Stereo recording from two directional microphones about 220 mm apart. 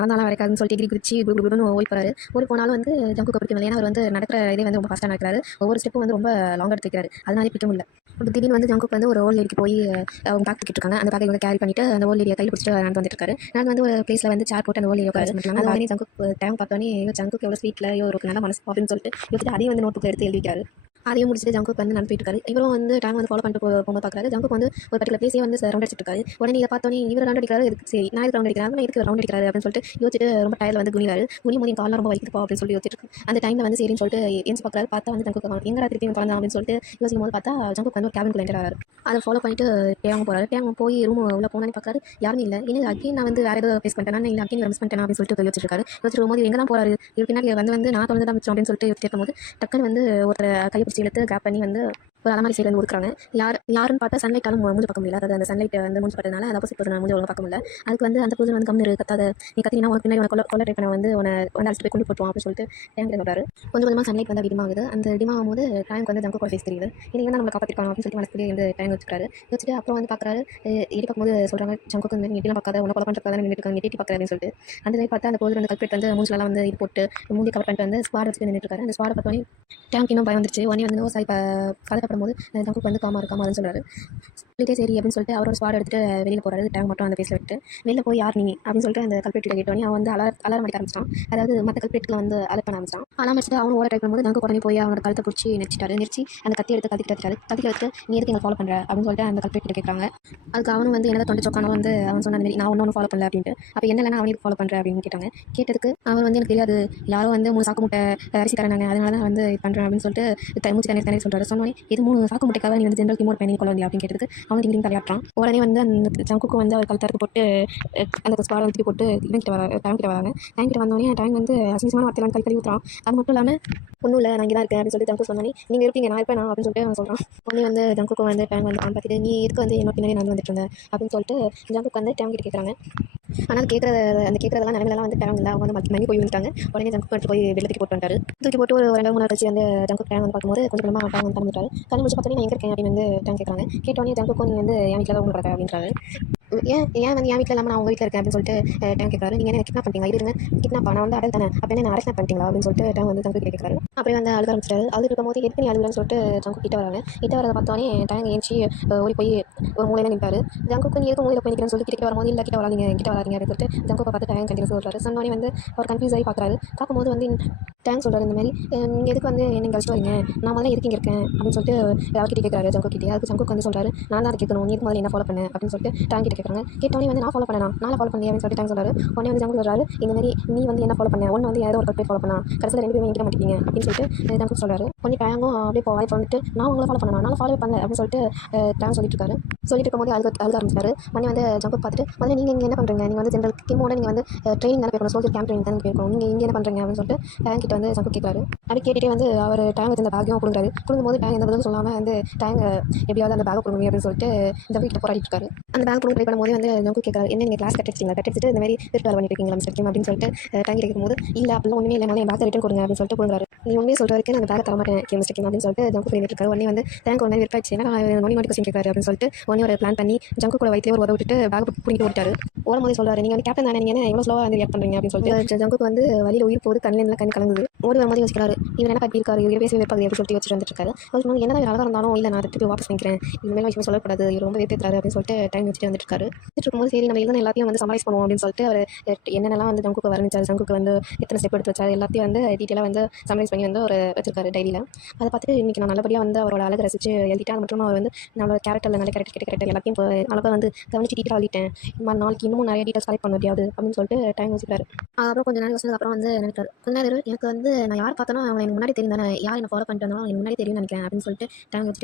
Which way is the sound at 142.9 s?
35° left (ahead or behind).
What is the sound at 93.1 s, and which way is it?
A woman's voice, 40° left (ahead or behind).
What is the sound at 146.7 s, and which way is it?
A woman's voice, 40° left (ahead or behind).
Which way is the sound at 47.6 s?
45° left (ahead or behind).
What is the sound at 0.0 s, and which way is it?
A woman's voice, 45° left (ahead or behind).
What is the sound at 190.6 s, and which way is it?
Speech, 25° left (ahead or behind).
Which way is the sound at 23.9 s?
35° left (ahead or behind).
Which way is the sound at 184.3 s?
30° left (ahead or behind).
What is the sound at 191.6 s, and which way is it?
Speech, 20° left (ahead or behind).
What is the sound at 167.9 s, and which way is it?
A woman's voice, 30° left (ahead or behind).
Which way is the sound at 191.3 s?
Centre (ahead or behind).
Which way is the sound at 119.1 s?
35° left (ahead or behind).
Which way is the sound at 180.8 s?
5° left (ahead or behind).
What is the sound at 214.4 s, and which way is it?
Speech, 40° left (ahead or behind).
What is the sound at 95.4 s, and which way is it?
A woman's voice, 35° left (ahead or behind).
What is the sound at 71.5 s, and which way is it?
A woman's voice, 30° left (ahead or behind).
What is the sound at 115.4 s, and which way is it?
A woman's voice, 45° left (ahead or behind).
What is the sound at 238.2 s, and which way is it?
A woman's voice, 45° left (ahead or behind).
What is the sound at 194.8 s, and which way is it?
Speech, 20° left (ahead or behind).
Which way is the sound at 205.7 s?
45° left (ahead or behind).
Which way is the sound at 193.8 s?
Centre (ahead or behind).